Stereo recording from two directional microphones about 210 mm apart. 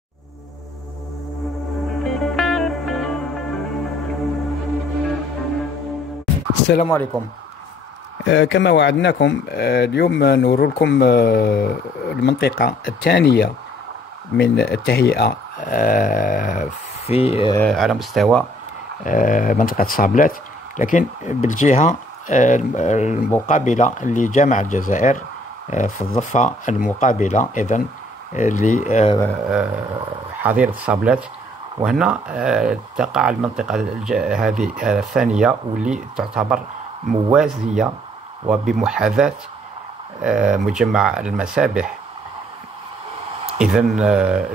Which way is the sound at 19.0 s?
40° left (ahead or behind).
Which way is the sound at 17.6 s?
Centre (ahead or behind).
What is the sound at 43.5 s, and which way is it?
Speech, 5° right (ahead or behind).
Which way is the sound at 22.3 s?
35° left (ahead or behind).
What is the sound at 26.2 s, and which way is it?
Speech, 35° left (ahead or behind).